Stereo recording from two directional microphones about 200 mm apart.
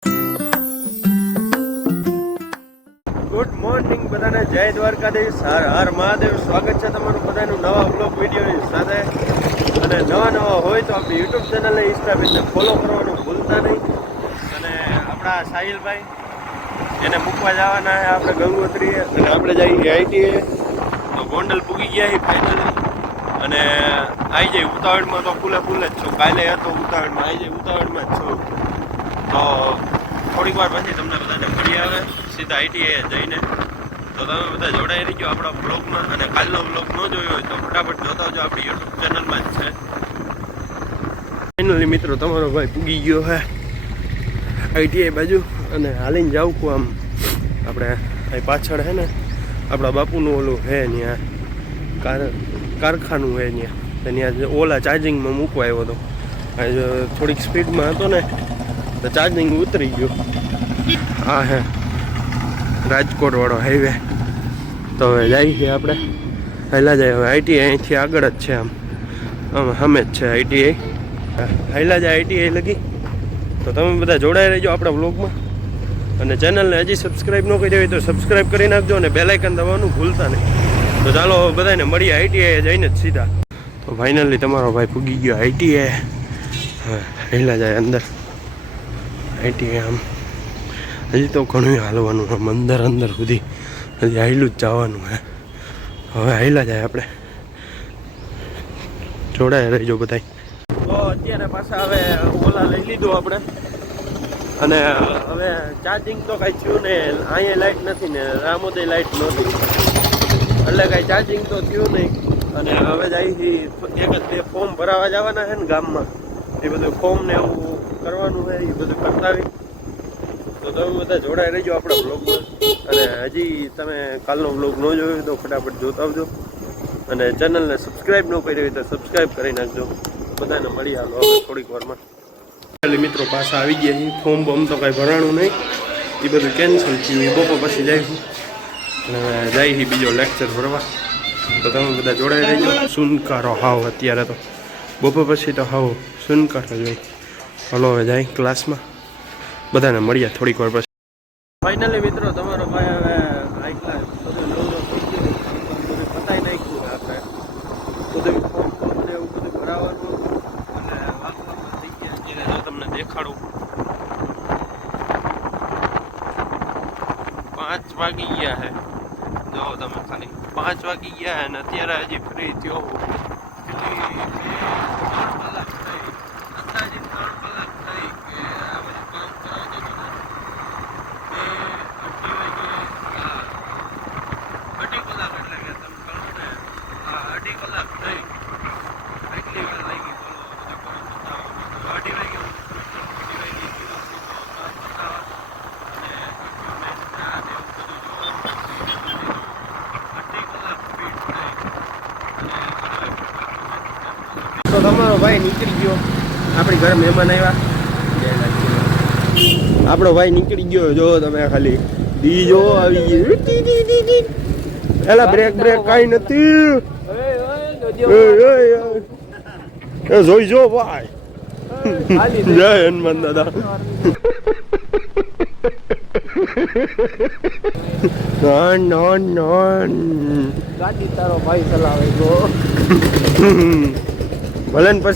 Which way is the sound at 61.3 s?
Centre (ahead or behind).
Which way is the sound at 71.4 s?
5° left (ahead or behind).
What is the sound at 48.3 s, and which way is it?
Speech, 15° left (ahead or behind).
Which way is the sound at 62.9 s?
5° left (ahead or behind).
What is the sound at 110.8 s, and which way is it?
Speech, 10° left (ahead or behind).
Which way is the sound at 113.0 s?
15° right (ahead or behind).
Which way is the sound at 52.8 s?
5° left (ahead or behind).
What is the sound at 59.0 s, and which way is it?
Speech, 15° left (ahead or behind).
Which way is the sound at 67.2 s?
5° left (ahead or behind).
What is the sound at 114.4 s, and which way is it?
Speech, 5° left (ahead or behind).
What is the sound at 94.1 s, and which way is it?
Speech, 20° left (ahead or behind).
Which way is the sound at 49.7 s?
5° left (ahead or behind).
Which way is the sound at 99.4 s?
Centre (ahead or behind).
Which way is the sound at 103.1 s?
25° right (ahead or behind).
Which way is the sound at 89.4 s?
15° left (ahead or behind).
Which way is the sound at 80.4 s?
35° right (ahead or behind).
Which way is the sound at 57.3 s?
15° left (ahead or behind).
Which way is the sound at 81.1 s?
10° left (ahead or behind).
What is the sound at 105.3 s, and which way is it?
Speech, 15° left (ahead or behind).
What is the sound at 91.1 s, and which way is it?
Speech, centre (ahead or behind).